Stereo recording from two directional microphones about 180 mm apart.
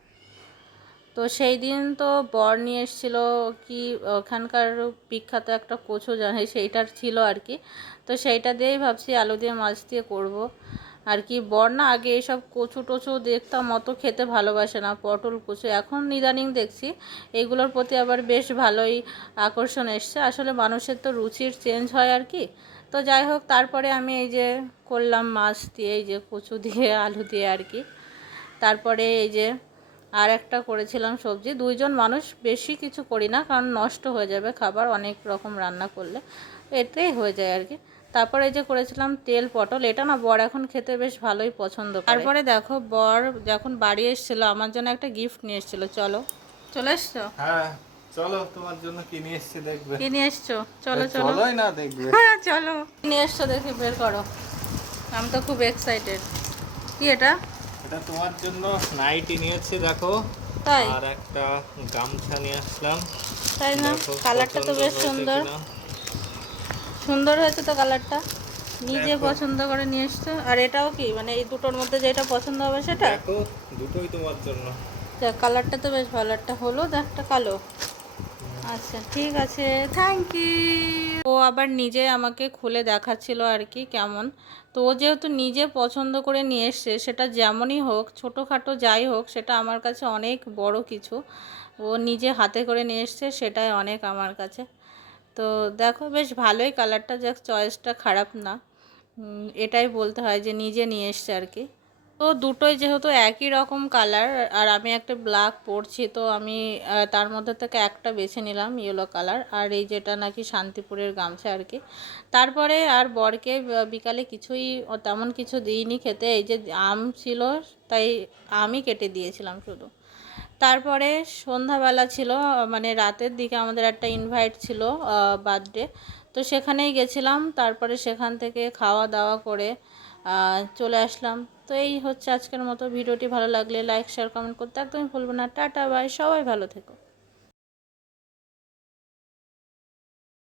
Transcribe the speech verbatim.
তো সেই দিন তো বর নিয়ে এসেছিল কি ওখানকার বিখ্যাত একটা কচু জানে সেইটার ছিল আর কি। তো সেইটা দিয়েই ভাবছি আলু দিয়ে মাছ দিয়ে করব আর কি। বর না আগে এইসব কচু টচু দেখতাম অত খেতে ভালোবাসে না, পটল কচু। এখন ইদানিং দেখছি এগুলোর প্রতি আবার বেশ ভালোই আকর্ষণ এসছে। আসলে মানুষের তো রুচির চেঞ্জ হয় আর কি। তো যাই হোক, তারপরে আমি এই যে করলাম মাছ দিয়ে, এই যে কচু দিয়ে আলু দিয়ে আর কি। তারপরে এই যে আর একটা করেছিলাম সবজি। দুইজন মানুষ, বেশি কিছু করি না কারণ নষ্ট হয়ে যাবে খাবার, অনেক রকম রান্না করলে এতেই হয়ে যায় আর কি। তারপরে এই যে করেছিলাম তেল পটল, এটা না বর এখন খেতে বেশ ভালোই পছন্দ করে। তারপরে দেখো বর যখন বাড়ি এসেছিলো আমার জন্য একটা গিফট নিয়ে এসেছিলো। চলো, চলে এসছো? হ্যাঁ চলো, তোমার জন্য কি নিয়ে এসেছি দেখবে। কি নিয়ে এসছো? চলো চলো, চলোই না দেখবে। হ্যাঁ চলো, কি নিয়ে এসছো দেখি, বের করো। আমি তো খুব এক্সাইটেড। কি এটা? এটা তোমার জন্য নাইটি নিয়েছি দেখো, তাই? আর একটা গামছা নিয়ে আসলাম। তাই না? কালারটা তো বেশ সুন্দর, সুন্দর হয়েছে তো কালারটা, নিজে পছন্দ করে নিয়ে এসছো। আর এটাও কি, মানে এই দুটোর মধ্যে যেটা পছন্দ হবে সেটা? দেখো দুটোই তোমার জন্য। দেখ কালারটা তো বেশ ভালো, একটা হলুদ একটা কালো। আচ্ছা ঠিক আছে, থ্যাংক ইউ। ও আবার নিজে আমাকে খুলে দেখাচ্ছিল আর কি কেমন। তো ও যেহেতু নিজে পছন্দ করে নিয়ে এসছে, সেটা যেমনই হোক, ছোটোখাটো যাই হোক, সেটা আমার কাছে অনেক বড় কিছু। ও নিজে হাতে করে নিয়ে এসছে, সেটাই অনেক আমার কাছে। তো দেখো বেশ ভালোই কালারটা, যাক চয়েসটা খারাপ না, এটাই বলতে হয় যে নিজে নিয়ে এসছে আর কি। তো দুটোই যেহেতু একই রকম কালার, আর আমি একটা ব্ল্যাক পরছি, তো আমি তার মধ্যে থেকে একটা বেছে নিলাম ইয়েলো কালার। আর এই যেটা নাকি শান্তিপুরের গামছা আর কি। তারপরে আর বরকে বিকালে কিছুই তেমন কিছু দিইনি খেতে। এই যে আম ছিল তাই আমই কেটে দিয়েছিলাম শুধু। তারপরে সন্ধ্যাবেলা ছিল, মানে রাতের দিকে আমাদের একটা ইনভাইট ছিল বার্থডে, তো সেখানেই গেছিলাম। তারপরে সেখান থেকে খাওয়া দাওয়া করে চলে আসলাম। তো এই হচ্ছে আজকের মতো। ভিডিওটি ভালো লাগলে লাইক শেয়ার কমেন্ট করতে একদমই ভুলবেন না। টাটা বাই, সবাই ভালো থেকো।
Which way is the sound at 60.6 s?
10° left (ahead or behind).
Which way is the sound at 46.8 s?
10° left (ahead or behind).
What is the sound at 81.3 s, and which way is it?
Speech, 45° right (ahead or behind).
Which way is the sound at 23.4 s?
25° right (ahead or behind).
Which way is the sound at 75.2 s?
15° left (ahead or behind).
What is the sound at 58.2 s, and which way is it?
Speech, 35° left (ahead or behind).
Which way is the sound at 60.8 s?
35° left (ahead or behind).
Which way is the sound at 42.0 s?
40° right (ahead or behind).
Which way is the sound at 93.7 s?
40° right (ahead or behind).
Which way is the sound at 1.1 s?
25° right (ahead or behind).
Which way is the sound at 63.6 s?
10° left (ahead or behind).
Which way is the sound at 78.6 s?
15° left (ahead or behind).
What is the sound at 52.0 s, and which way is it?
Speech, 10° left (ahead or behind).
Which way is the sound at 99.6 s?
40° right (ahead or behind).